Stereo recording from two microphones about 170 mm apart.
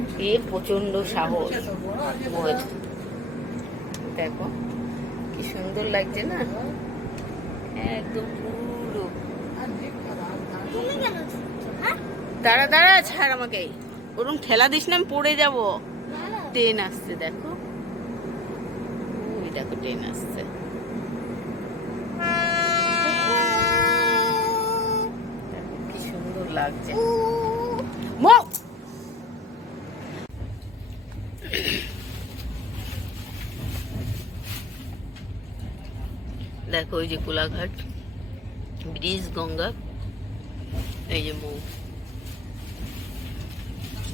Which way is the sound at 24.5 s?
35° left (ahead or behind).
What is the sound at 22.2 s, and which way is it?
Train, 20° right (ahead or behind).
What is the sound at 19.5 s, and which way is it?
Vehicle, 35° right (ahead or behind).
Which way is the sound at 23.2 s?
40° right (ahead or behind).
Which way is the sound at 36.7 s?
Centre (ahead or behind).